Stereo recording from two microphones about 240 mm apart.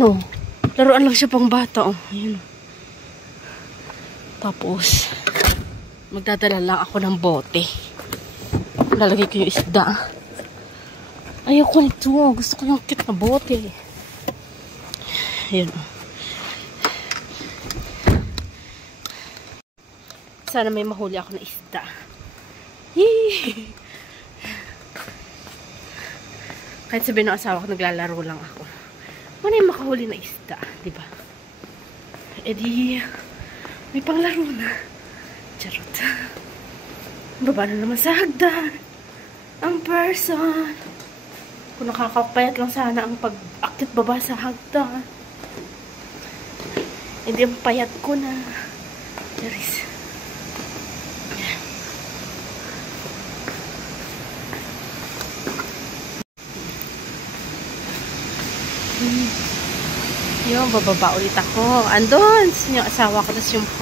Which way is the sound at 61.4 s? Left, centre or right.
Centre.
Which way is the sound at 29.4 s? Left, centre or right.
Centre.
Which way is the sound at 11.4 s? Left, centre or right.
Left.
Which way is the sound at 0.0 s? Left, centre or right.
Centre.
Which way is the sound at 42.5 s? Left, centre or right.
Centre.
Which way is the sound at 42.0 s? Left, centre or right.
Centre.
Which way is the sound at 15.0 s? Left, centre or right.
Centre.